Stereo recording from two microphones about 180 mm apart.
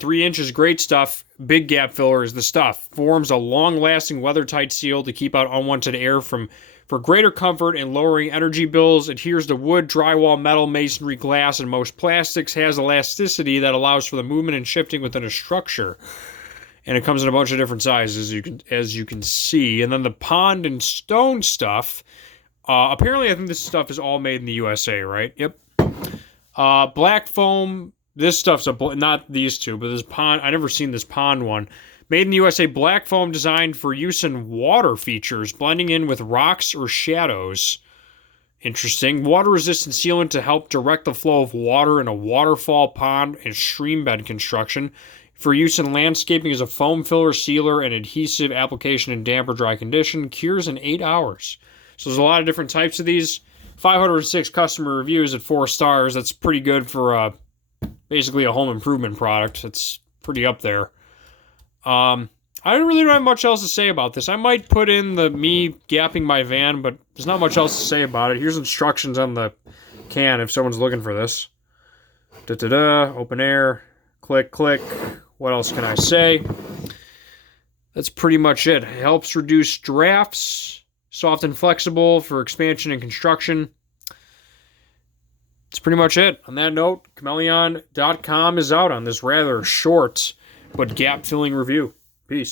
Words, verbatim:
Three inches, great stuff. Big gap filler is the stuff. Forms a long-lasting weather-tight seal to keep out unwanted air from for greater comfort and lowering energy bills. Adheres to wood, drywall, metal, masonry, glass, and most plastics. Has elasticity that allows for the movement and shifting within a structure. And it comes in a bunch of different sizes, you can, as you can see. And then the pond and stone stuff. Uh, apparently, I think this stuff is all made in the U S A, right? Yep. Uh, black foam. This stuff's a not these two, but this pond. I never seen this pond one. Made in the U S A, black foam designed for use in water features, blending in with rocks or shadows. Interesting. Water-resistant sealant to help direct the flow of water in a waterfall, pond, and stream bed construction. For use in landscaping as a foam filler, sealer, and adhesive application in damp or dry condition. Cures in eight hours. So there's a lot of different types of these. five hundred six customer reviews at four stars. That's pretty good for uh, basically a home improvement product. It's pretty up there. Um, I don't really have much else to say about this. I might put in the me gapping my van, but there's not much else to say about it. Here's instructions on the can if someone's looking for this. Da-da-da, open air, click, click. What else can I say? That's pretty much it. It helps reduce drafts, soft and flexible for expansion and construction. That's pretty much it. On that note, Chameleon dot com is out on this rather short but gap-filling review. Peace.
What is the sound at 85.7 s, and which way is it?
Speech, 60° left (ahead or behind).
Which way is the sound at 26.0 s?
40° left (ahead or behind).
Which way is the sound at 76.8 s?
45° left (ahead or behind).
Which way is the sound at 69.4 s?
20° left (ahead or behind).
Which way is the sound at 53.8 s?
30° left (ahead or behind).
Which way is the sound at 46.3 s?
30° left (ahead or behind).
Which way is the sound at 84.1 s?
55° left (ahead or behind).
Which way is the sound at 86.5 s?
25° left (ahead or behind).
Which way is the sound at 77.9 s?
55° left (ahead or behind).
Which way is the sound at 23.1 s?
50° left (ahead or behind).